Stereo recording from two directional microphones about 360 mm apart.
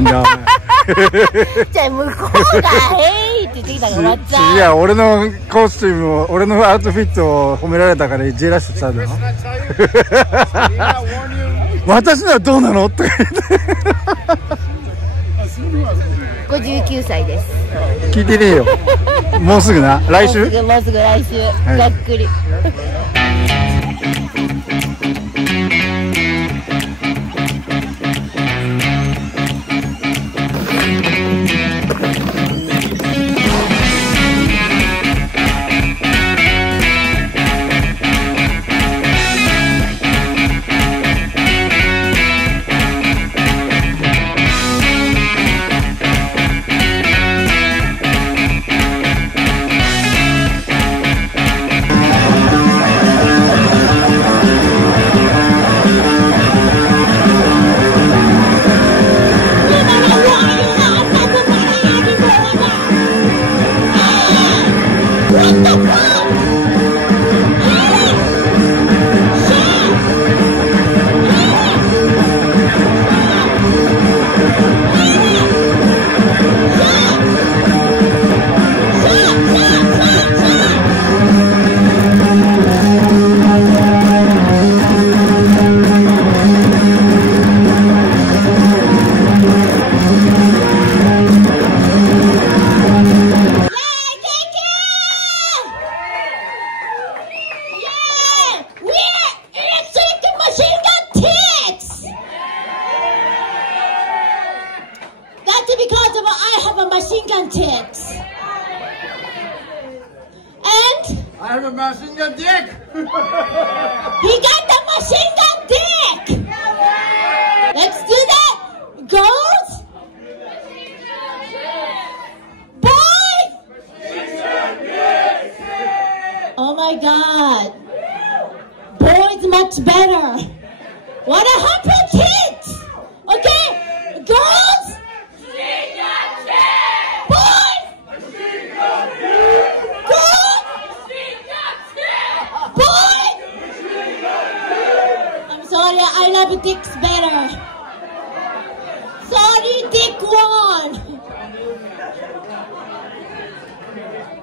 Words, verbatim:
じゃあ向こうが「へい」って言ってきたからわっちゃう。いや俺のコスチュームを俺のアウトフィットを褒められたからジェラスしたの。私のはどうなのとか言って。ごじゅうきゅうさいです。聞いてねえよ。もうすぐな。来週？もうすぐ来週。ざっくり。I have a machine gun dick! He got the machine gun dick! Let's do that! Girls? Boys? Oh my god. Boys much better. What a humble kid! Okay? Girls? I love dicks better. Sorry, dick one.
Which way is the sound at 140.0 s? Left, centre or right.
Centre.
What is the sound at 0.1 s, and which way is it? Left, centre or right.
Speech, centre.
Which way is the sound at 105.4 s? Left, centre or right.
Centre.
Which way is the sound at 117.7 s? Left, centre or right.
Centre.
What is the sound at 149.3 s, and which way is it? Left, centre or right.
Music, centre.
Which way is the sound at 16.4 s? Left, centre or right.
Centre.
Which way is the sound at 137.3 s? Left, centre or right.
Centre.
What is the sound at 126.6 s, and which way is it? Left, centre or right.
A woman's voice, centre.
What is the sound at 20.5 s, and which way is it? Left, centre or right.
Speech, centre.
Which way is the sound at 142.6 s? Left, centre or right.
Centre.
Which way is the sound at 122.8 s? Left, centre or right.
Centre.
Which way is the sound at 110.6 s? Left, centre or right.
Centre.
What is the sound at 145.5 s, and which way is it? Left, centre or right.
Child singing, centre.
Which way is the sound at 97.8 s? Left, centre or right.
Centre.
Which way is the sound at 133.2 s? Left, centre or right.
Centre.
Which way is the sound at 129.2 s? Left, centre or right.
Centre.